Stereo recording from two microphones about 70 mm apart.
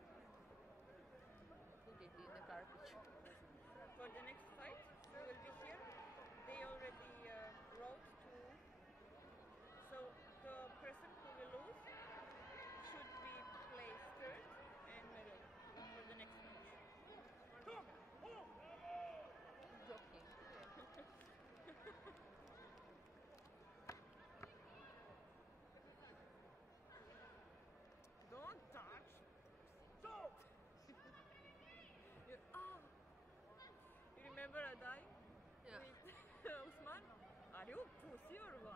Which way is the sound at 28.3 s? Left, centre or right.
Left.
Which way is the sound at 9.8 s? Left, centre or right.
Left.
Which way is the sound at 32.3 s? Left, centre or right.
Left.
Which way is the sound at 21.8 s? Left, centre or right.
Left.